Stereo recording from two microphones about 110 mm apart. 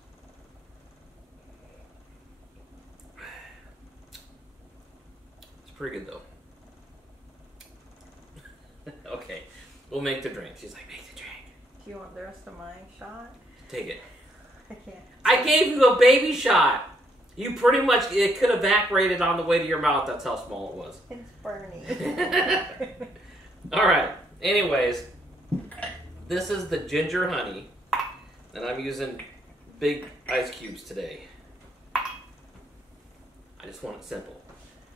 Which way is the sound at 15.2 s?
Centre (ahead or behind).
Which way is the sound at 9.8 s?
Centre (ahead or behind).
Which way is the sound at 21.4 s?
5° right (ahead or behind).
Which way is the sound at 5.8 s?
5° right (ahead or behind).